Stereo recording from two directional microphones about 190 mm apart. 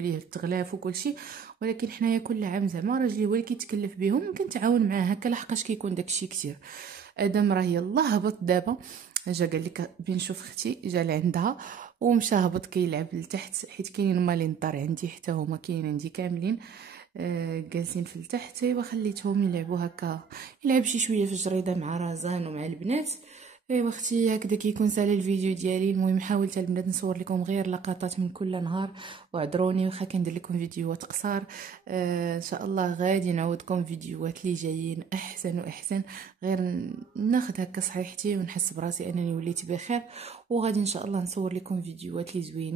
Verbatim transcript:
ليه التغلاف وكلشي، ولكن حنايا كل عام زعما راجلي هو اللي كيتكلف بهم، كنتعاون معاه هكا لحقاش كيكون داكشي كتير. ادم راه يلاه هبط دابا، جا قال لك بنشوف اختي، جا لعندها ومشى هبط كيلعب لتحت، حيت كاينين مالين الدار عندي حتى هما كاينين عندي كاملين آه جالسين في التحت. ايوا خليتهم يلعبوا هكا، يلعب شي شويه في الجريده مع رزان ومع البنات. ايوا اختي هكذا كيكون سالا الفيديو ديالي. المهم حاولت البنات نصور لكم غير لقطات من كل نهار، وعذروني واخا كندير لكم فيديوهات قصار. آه ان شاء الله غادي نعاودكم فيديوهات اللي جايين احسن واحسن، غير ناخذ هكا صحيحتي ونحس براسي انني وليت بخير، وغادي ان شاء الله نصور لكم فيديوهات اللي زوينين.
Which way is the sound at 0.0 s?
50° right (ahead or behind).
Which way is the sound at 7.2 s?
55° right (ahead or behind).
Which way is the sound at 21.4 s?
35° right (ahead or behind).